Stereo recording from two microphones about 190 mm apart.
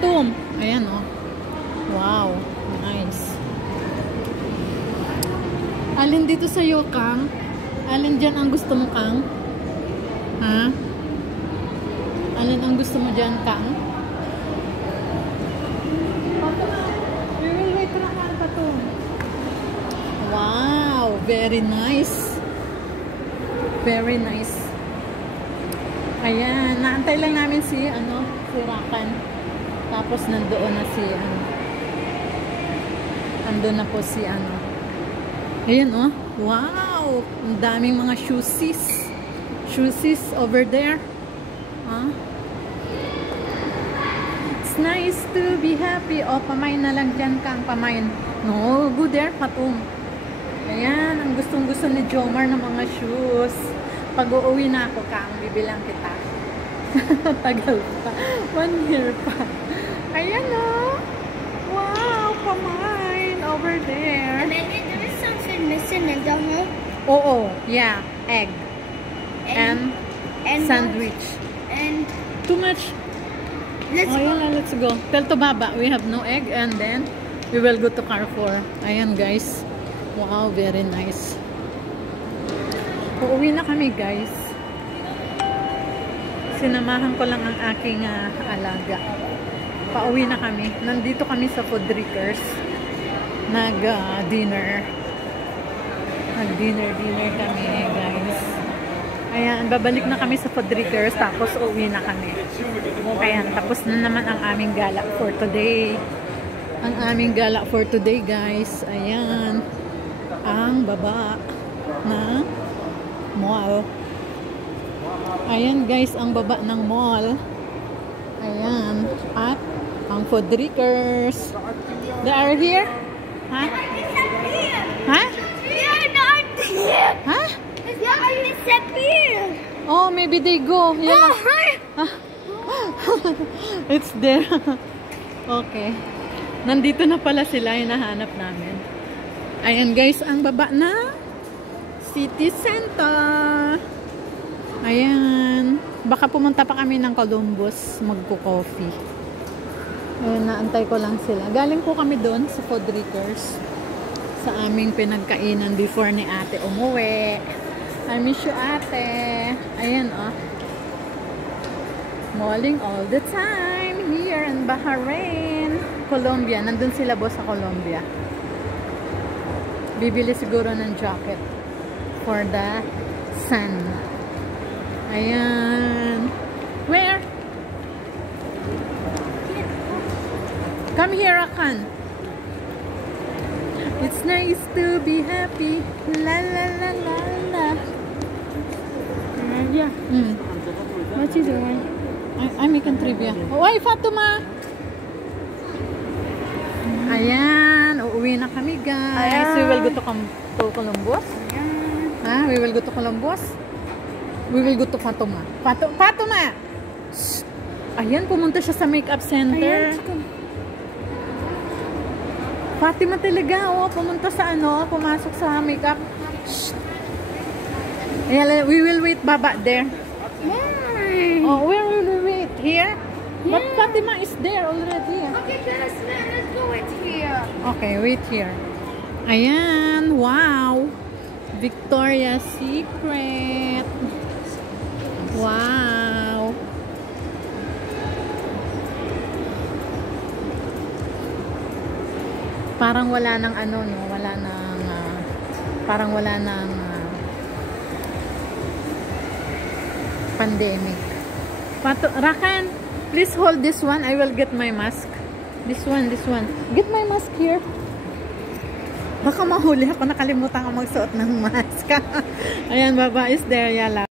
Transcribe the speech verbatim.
Tum. Ayan, oh. Wow. Nice. Alin dito sa'yo, Kang? Alin dyan ang gusto mo, Kang? Ha? Alin ang gusto mo dyan, Kang? Wow. Very nice. Very nice. Ayan. Naantay lang namin si, ano, si Rakan. Tapos nandoon na si, ano, nandoon na po si, ano, ayan, oh. Wow! Ang daming mga shoesies. Shoesies over there. Huh? It's nice to be happy. Oh, pamain na lang dyan, Kang. Pamain. No, go there, Patum. Ayan, ang gustong-gusto ni Jomar ng mga shoes. Pag uuwi na ako, Kang, bibilang kita. Tagal pa. One year pa. Ayan, oh. Wow, pamain over there. Missing egg down here? Oh, oh, yeah, egg. And, and, and sandwich. What? And too much. Let's oh, go. Yeah, let's go. Tell to Baba, we have no egg, and then we will go to Carrefour. Ayan, guys. Wow, very nice. Uuwi na kami, guys. Sinamahan ko lang ang aking uh, alaga. Pauwi na kami. Nandito kami sa Podrickers. Nag-dinner. Uh, Nag-dinner, dinner kami, guys. Ayan, babalik na kami sa Podrickers, tapos uwi na kami. Ayan, tapos na naman ang aming gala for today. Ang aming gala for today, guys. Ayan, ang baba na mall. Ayan, guys, ang baba ng mall. Ayan, at ang Podrickers. They are here? Ha? Ha? Yeah. Huh? Yeah, I disappeared. Oh, maybe they go. Yeah. Oh, hi. It's there. Okay. Nandito na pala sila, hinahanap namin. Ayan, guys, ang baba na City Center. Ayan. Baka pumunta pa kami ng Columbus magko-coffee. Ayan, naantay ko lang sila. Galing po kami doon sa Podrickers. Sa aming pinagkainan before ni ate umuwi. I miss you, ate. Ayan, oh. Malling all the time here in Bahrain. Colombia. Nandun sila, boss, sa Colombia. Bibili siguro ng jacket for the sun. Ayan. Where? Come here, Rakan. It's nice to be happy. La la la la la. Uh, yeah. Mm. What is it? I, I'm making trivia. Oy, Fatuma! Mm. Ayan. Uuwi na kami, guys. Ayan. We will go to, to Columbus. Ayan. Ha? We will go to Columbus. We will go to Fatuma. Fatu Fatuma! Shh. Ayan, pumunta siya sa makeup center. Ayan. Fatima talaga, oh, pumunta sa ano, pumasok sa makeup. Shh. Yeah, we will wait, Baba, there. Why? Oh, where will we wait? Here? Yeah. But Fatima is there already. Okay, let's, let's go wait here. Okay, wait here. Ayan, wow. Victoria's Secret. Wow. Parang wala nang ano, no? Wala nang, uh, parang wala nang uh, pandemic. Pato, Rakan, please hold this one. I will get my mask. This one, this one. Get my mask here. Baka mahuli ako, nakalimutan ko magsuot ng mask. Ayan, Baba is there, yala.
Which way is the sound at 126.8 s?
20° right (ahead or behind).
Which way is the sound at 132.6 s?
15° right (ahead or behind).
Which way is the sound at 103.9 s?
5° right (ahead or behind).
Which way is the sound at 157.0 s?
15° right (ahead or behind).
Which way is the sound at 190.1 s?
35° right (ahead or behind).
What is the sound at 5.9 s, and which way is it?
A woman's voice, 45° right (ahead or behind).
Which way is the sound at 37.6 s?
45° right (ahead or behind).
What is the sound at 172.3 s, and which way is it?
Speech, 15° right (ahead or behind).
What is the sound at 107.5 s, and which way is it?
Speech, 30° right (ahead or behind).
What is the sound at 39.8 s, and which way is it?
Speech, 50° right (ahead or behind).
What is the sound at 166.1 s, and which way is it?
Speech, 15° right (ahead or behind).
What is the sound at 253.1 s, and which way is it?
A woman's voice, 15° right (ahead or behind).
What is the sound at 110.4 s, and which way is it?
Speech, 45° right (ahead or behind).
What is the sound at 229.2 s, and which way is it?
Speech, 60° right (ahead or behind).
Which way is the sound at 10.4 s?
45° right (ahead or behind).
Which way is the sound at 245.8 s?
20° right (ahead or behind).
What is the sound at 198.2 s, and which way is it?
Speech, 15° right (ahead or behind).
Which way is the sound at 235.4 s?
45° right (ahead or behind).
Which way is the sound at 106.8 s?
20° right (ahead or behind).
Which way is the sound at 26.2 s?
20° right (ahead or behind).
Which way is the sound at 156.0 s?
40° right (ahead or behind).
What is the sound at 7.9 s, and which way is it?
A woman's voice, 40° right (ahead or behind).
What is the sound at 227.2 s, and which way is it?
Speech, 15° right (ahead or behind).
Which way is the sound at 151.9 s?
30° right (ahead or behind).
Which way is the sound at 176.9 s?
25° right (ahead or behind).